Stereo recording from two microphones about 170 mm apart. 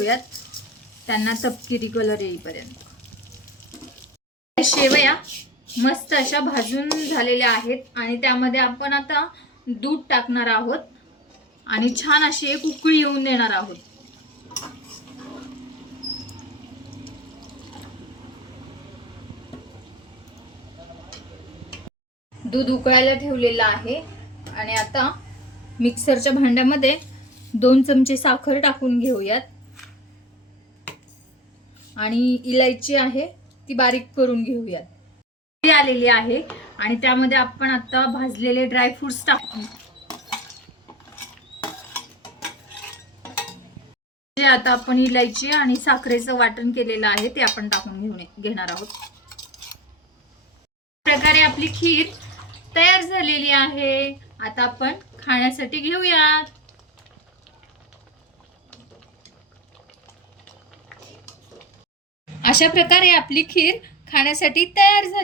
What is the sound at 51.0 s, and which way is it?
A woman's voice, 90° left.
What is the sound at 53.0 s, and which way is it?
A woman's voice, 90° left.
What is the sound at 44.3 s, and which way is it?
A woman's voice, 90° left.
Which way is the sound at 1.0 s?
90° left.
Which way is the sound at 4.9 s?
90° left.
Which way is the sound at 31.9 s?
30° left (ahead or behind).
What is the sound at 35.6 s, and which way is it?
A woman's voice, 90° left.